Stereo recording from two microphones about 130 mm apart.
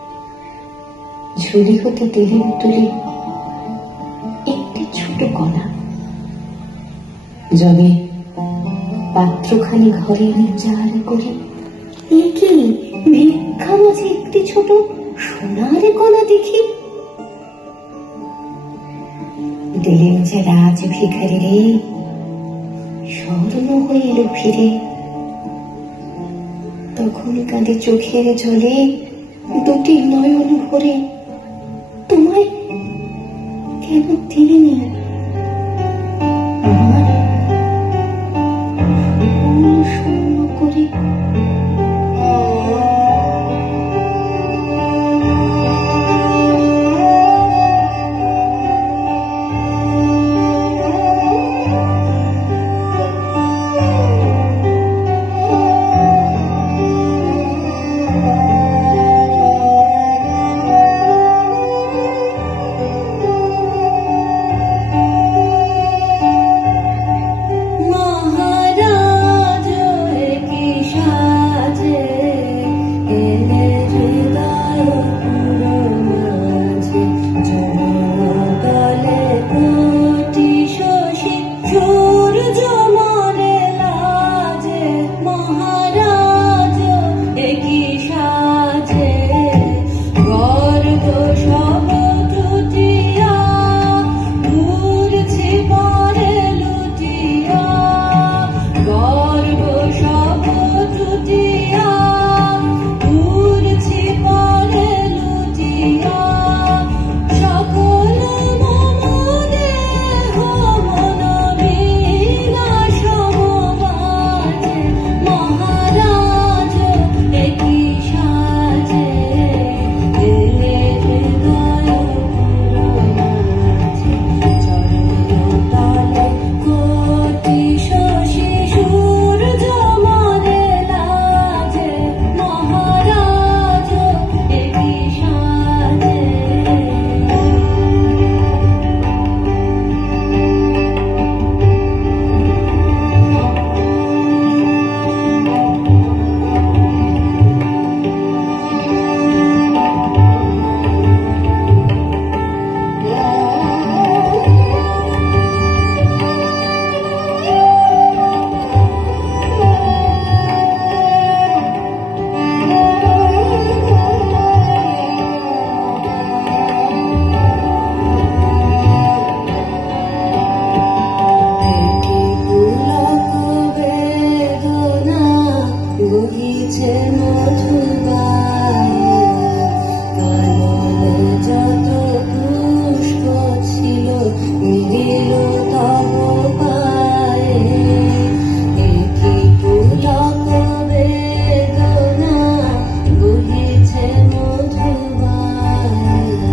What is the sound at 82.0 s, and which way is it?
Music, 20° right (ahead or behind).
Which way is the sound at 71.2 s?
20° right (ahead or behind).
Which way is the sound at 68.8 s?
20° right (ahead or behind).